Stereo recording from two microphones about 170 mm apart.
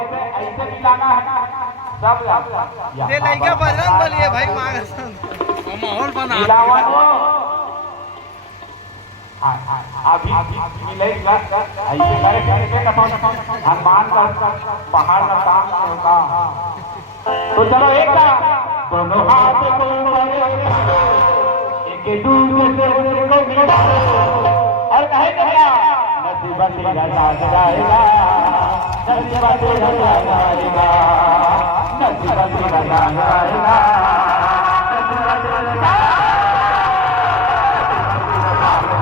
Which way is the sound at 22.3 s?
45° left (ahead or behind).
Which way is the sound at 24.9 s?
45° left (ahead or behind).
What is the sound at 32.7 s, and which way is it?
Music, 25° left (ahead or behind).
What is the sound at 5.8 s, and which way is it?
Speech, 25° right (ahead or behind).